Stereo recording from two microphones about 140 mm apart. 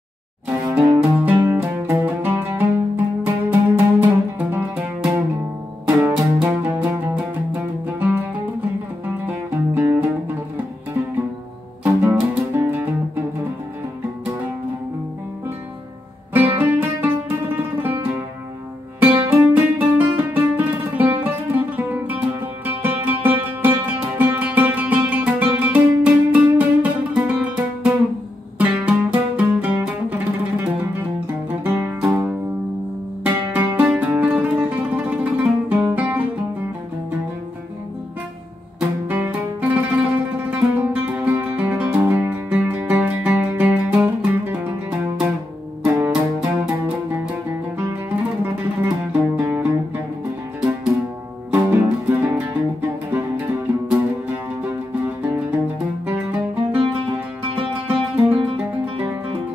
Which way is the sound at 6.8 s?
10° right (ahead or behind).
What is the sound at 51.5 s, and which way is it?
Music, 15° right (ahead or behind).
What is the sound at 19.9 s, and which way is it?
Music, 10° right (ahead or behind).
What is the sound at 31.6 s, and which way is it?
Music, 20° right (ahead or behind).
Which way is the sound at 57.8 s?
10° right (ahead or behind).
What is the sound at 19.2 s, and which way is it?
Music, 10° right (ahead or behind).